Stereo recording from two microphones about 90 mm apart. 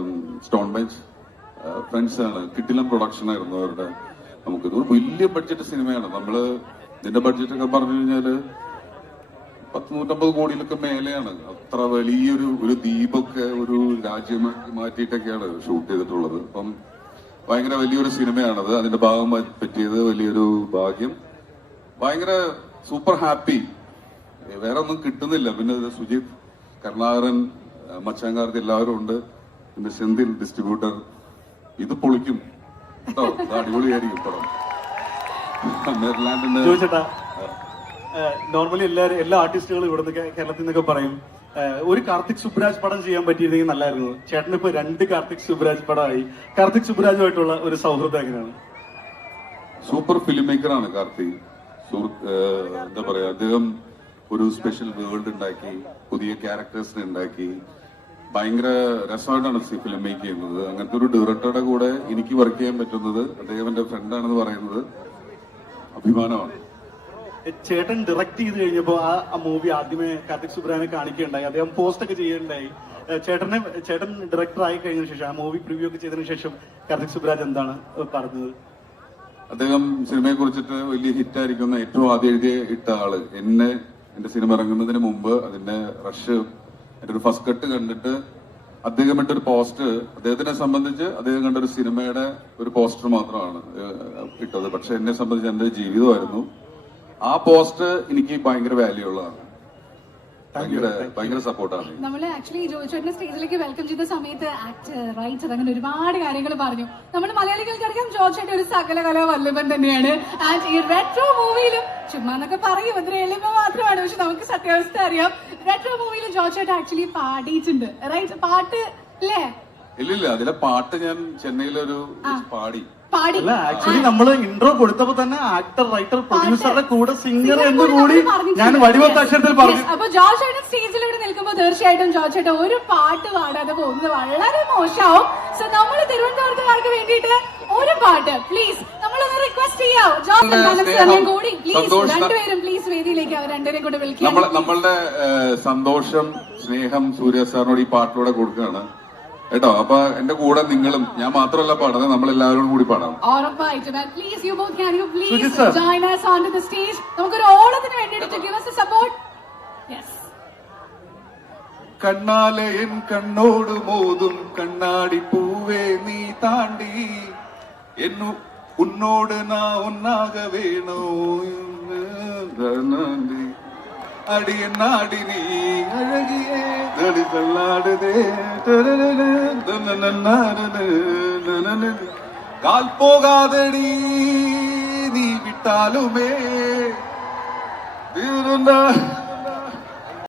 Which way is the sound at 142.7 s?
15° right (ahead or behind).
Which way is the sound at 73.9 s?
15° right (ahead or behind).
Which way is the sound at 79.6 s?
15° right (ahead or behind).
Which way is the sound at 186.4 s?
15° right (ahead or behind).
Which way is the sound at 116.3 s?
15° right (ahead or behind).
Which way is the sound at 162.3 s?
15° right (ahead or behind).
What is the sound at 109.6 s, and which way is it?
Speech, 20° left (ahead or behind).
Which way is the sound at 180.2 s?
15° right (ahead or behind).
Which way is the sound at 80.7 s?
25° left (ahead or behind).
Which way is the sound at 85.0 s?
15° right (ahead or behind).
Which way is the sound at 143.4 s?
15° right (ahead or behind).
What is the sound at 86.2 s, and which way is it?
A man's voice, 15° left (ahead or behind).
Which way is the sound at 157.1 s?
15° right (ahead or behind).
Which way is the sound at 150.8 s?
15° right (ahead or behind).